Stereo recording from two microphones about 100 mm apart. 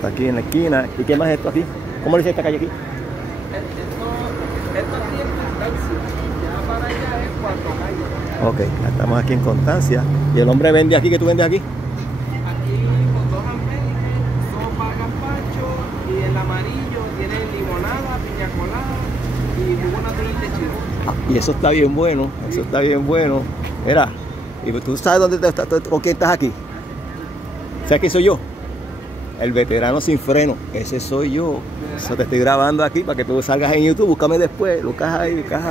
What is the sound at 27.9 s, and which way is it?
Speech, 65° left (ahead or behind).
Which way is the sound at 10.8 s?
60° left (ahead or behind).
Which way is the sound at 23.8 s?
55° left (ahead or behind).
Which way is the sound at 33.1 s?
50° left (ahead or behind).